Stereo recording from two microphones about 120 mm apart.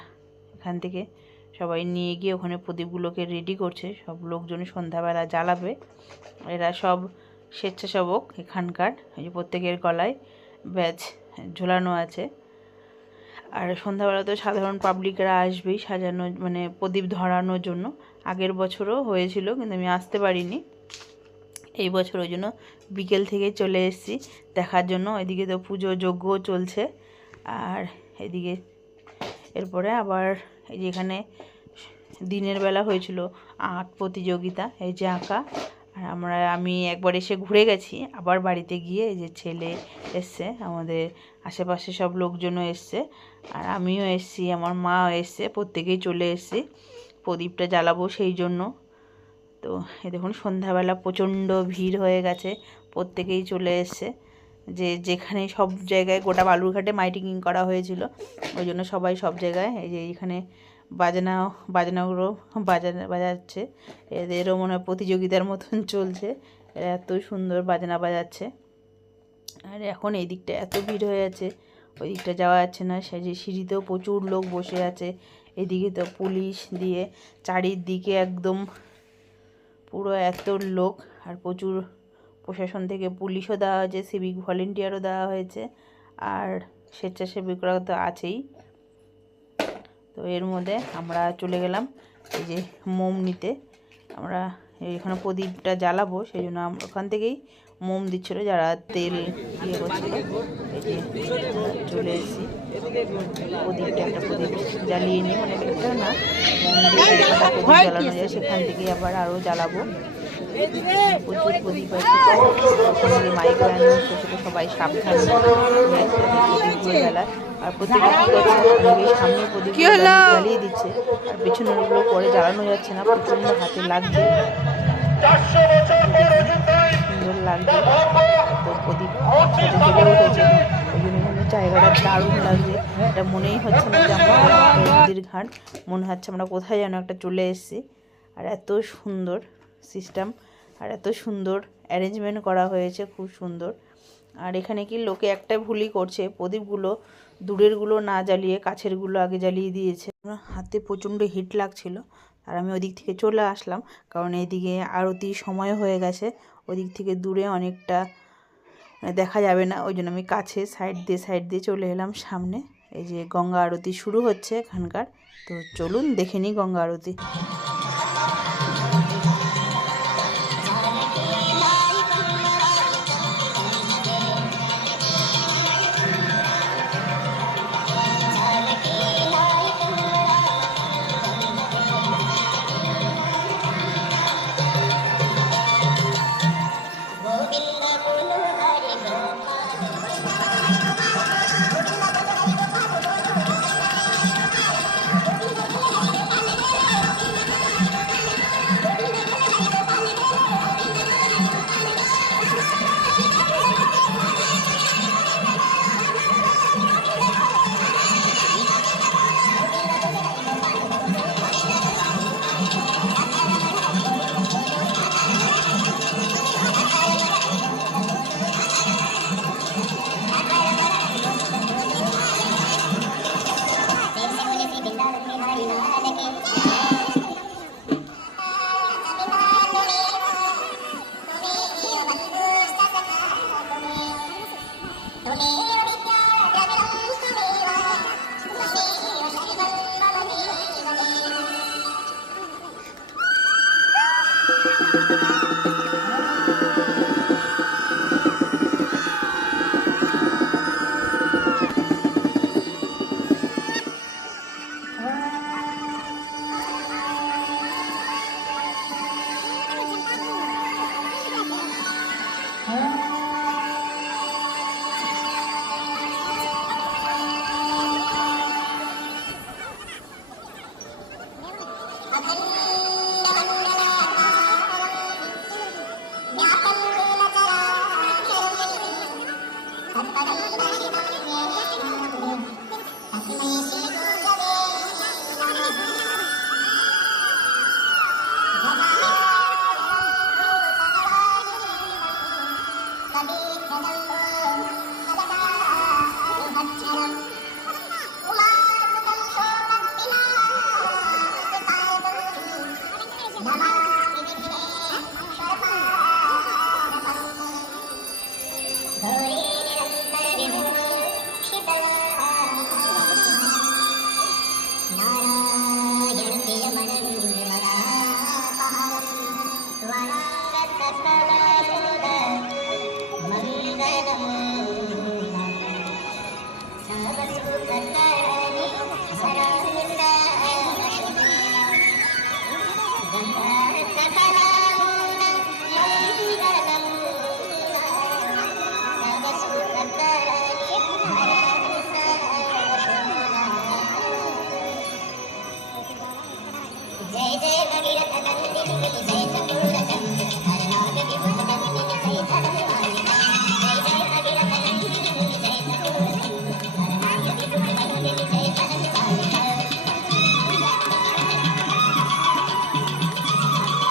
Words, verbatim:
এখান থেকে সবাই নিয়ে গিয়ে ওখানে প্রদীপগুলোকে রেডি করছে, সব লোকজনই সন্ধ্যাবেলা জ্বালাবে। এরা সব স্বেচ্ছাসেবক এখানকার, এই যে প্রত্যেকের গলায় ব্যাজ ঝোলানো আছে। আর সন্ধ্যাবেলা তো সাধারণ পাবলিকরা আসবেই সাজানো মানে প্রদীপ ধরানোর জন্য। আগের বছরও হয়েছিল কিন্তু আমি আসতে পারিনি, এই বছর ওই জন্য বিকেল থেকে চলে এসেছি দেখার জন্য। এদিকে তো পুজো যজ্ঞও চলছে, আর এদিকে এরপরে আবার এই যে এখানে দিনের বেলা হয়েছিল আঁক প্রতিযোগিতা, এই যে আঁকা। আর আমরা আমি একবার এসে ঘুরে গেছি, আবার বাড়িতে গিয়ে এই যে ছেলে এসছে, আমাদের আশেপাশে সব লোকজনও এসছে, আর আমিও এসছি, আমার মাও এসছে, প্রত্যেকেই চলে এসছি প্রদীপটা জ্বালাবো সেই জন্য। তো এই দেখুন সন্ধ্যাবেলা প্রচণ্ড ভিড় হয়ে গেছে, প্রত্যেকেই চলে এসছে। যে যেখানে সব জায়গায় গোটা বালুরঘাটে মাইকিং করা হয়েছিল, ওই জন্য সবাই সব জায়গায় এই যে এখানে বাজনা বাজনাগুলো বাজানো বাজাচ্ছে। এদেরও মনে হয় প্রতিযোগিতার মতন চলছে, এরা এত সুন্দর বাজনা বাজাচ্ছে। আর এখন এই দিকটা এত ভিড় হয়ে আছে, ওই দিকটা যাওয়া যাচ্ছে না। সে যে সিঁড়িতেও প্রচুর লোক বসে আছে, এদিকে তো পুলিশ দিয়ে চারিদিকে একদম পুরো এত লোক। আর প্রচুর প্রশাসন থেকে পুলিশও দেওয়া হয়েছে, সিভিক ভলেন্টিয়ারও দেওয়া হয়েছে, আর স্বেচ্ছাসেবকরা তো আছেই। তো এর মধ্যে আমরা চলে গেলাম এই যে মোম নিতে। আমরা এখানে প্রদীপটা জ্বালাবো সেই জন্য আমরা ওখান থেকেই মোম দিচ্ছিল, যারা তেল ইয়ে করছিল। এই যে চলে এসেছি প্রদীপটা, একটা প্রদীপ জ্বালিয়ে নিই, মানে একটা না মোম দিয়ে প্রদীপ জ্বালানো যায়, সেখান থেকেই আবার আরও জ্বালাবো। প্রচুর প্রদীপ আছে, মাইক লাগানো হচ্ছে, সেটা সবাই সাবধান প্রদীপগুলো জ্বালা। আর প্রত্যেকে কী করছে, সামনে প্রদীপ জ্বালিয়ে দিচ্ছে, আর পেছনের ওগুলো পরে জ্বালানো যাচ্ছে না, প্রচণ্ড হাতে লাগছে, সুন্দর লাগছে। তো প্রদীপ জ্বলে উঠেছে, ওই জন্য কিন্তু জায়গাটা দারুণ লাগছে। এটা মনেই হচ্ছে না যে আমরা নদীর ঘাট, মনে হচ্ছে আমরা কোথায় যেন একটা চলে এসেছি। আর এত সুন্দর সিস্টেম, আর এত সুন্দর অ্যারেঞ্জমেন্ট করা হয়েছে, খুব সুন্দর। আর এখানে কি লোকে একটা ভুলই করছে, প্রদীপগুলো দূরেরগুলো না জ্বালিয়ে কাছেরগুলো আগে জ্বালিয়ে দিয়েছে। হাতে প্রচণ্ড হিট লাগছিল, আর আমি ওদিক থেকে চলে আসলাম, কারণ এইদিকে আরতি সময় হয়ে গেছে, ওদিক থেকে দূরে অনেকটা দেখা যাবে না, ওই জন্য আমি কাছে সাইড দিয়ে সাইড দিয়ে চলে এলাম সামনে। এই যে গঙ্গা আরতি শুরু হচ্ছে এখানকার, তো চলুন দেখে নিই গঙ্গা আরতি।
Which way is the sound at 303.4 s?
35° left (ahead or behind).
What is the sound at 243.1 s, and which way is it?
Music, 35° left (ahead or behind).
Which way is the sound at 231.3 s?
45° left (ahead or behind).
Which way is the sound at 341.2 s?
60° left (ahead or behind).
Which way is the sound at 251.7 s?
30° left (ahead or behind).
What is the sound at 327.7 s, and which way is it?
Music, 60° left (ahead or behind).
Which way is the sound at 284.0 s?
30° left (ahead or behind).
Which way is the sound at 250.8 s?
15° right (ahead or behind).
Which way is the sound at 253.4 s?
20° left (ahead or behind).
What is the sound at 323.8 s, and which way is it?
Music, 60° left (ahead or behind).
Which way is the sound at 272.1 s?
45° left (ahead or behind).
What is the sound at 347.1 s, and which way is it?
Music, 65° left (ahead or behind).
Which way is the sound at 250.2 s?
35° right (ahead or behind).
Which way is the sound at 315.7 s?
55° left (ahead or behind).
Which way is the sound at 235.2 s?
45° left (ahead or behind).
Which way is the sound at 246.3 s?
35° left (ahead or behind).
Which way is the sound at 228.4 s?
45° left (ahead or behind).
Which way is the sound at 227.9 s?
55° left (ahead or behind).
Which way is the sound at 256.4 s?
35° left (ahead or behind).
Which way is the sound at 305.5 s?
35° left (ahead or behind).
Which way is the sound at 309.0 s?
45° left (ahead or behind).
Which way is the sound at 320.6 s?
60° left (ahead or behind).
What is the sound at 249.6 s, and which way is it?
Music, 20° right (ahead or behind).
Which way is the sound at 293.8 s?
35° left (ahead or behind).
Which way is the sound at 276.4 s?
40° left (ahead or behind).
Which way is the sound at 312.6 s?
40° left (ahead or behind).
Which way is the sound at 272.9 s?
45° left (ahead or behind).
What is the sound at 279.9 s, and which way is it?
Music, 40° left (ahead or behind).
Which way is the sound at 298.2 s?
30° left (ahead or behind).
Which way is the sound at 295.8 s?
35° left (ahead or behind).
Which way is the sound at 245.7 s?
15° left (ahead or behind).